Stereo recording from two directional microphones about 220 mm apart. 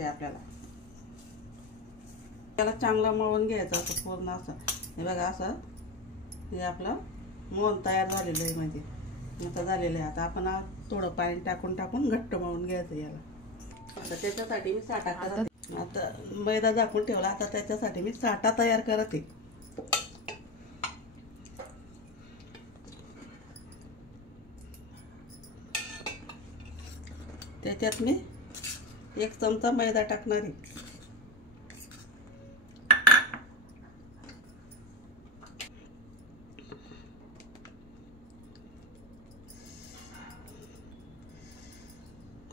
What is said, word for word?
आपल्याला त्याला चांगला मळून घ्यायचं असं पूर्ण असं. हे बघा असं हे आपलं मोहन तयार झालेलं आहे. म्हणजे आता झालेलं आहे. आता आपण थोडं पाणी टाकून टाकून घट्ट मळून घ्यायचं याला. आता त्याच्यासाठी मी साठा करत आता मैदा झाकून ठेवला. आता त्याच्यासाठी मी साठा तयार करत आहे. त्याच्यात मी एक चमचा मैदा टाकणार आहे.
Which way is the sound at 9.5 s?
45° left (ahead or behind).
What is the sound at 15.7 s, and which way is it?
Speech, 45° left (ahead or behind).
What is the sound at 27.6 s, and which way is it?
Speech, 45° left (ahead or behind).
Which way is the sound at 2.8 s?
45° left (ahead or behind).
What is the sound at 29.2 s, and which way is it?
Speech, 45° left (ahead or behind).